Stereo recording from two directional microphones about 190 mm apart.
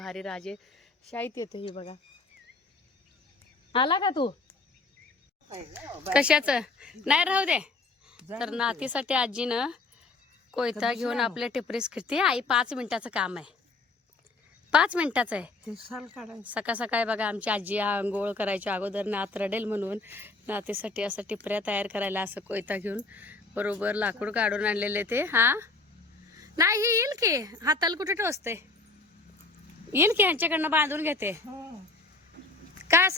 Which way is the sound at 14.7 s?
5° right (ahead or behind).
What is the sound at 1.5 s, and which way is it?
Speech, 30° left (ahead or behind).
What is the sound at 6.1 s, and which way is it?
Speech, 5° right (ahead or behind).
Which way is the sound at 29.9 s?
10° right (ahead or behind).